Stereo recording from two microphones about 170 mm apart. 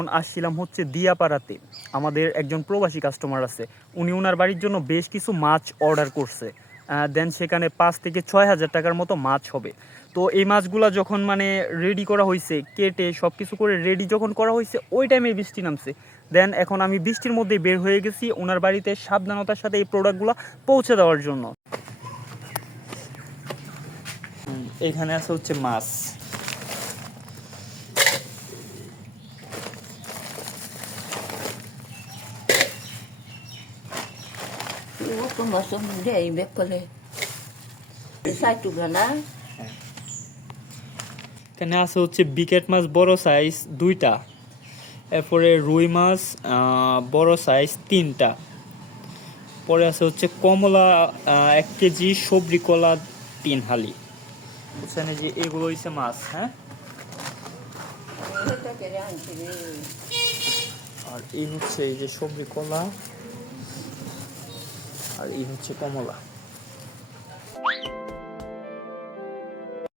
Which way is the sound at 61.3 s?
20° left (ahead or behind).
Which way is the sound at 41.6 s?
45° left (ahead or behind).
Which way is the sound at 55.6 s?
5° left (ahead or behind).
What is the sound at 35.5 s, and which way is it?
Speech, 45° left (ahead or behind).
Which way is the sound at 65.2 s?
25° left (ahead or behind).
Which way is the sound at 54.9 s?
15° left (ahead or behind).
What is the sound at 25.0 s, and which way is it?
Speech, 15° left (ahead or behind).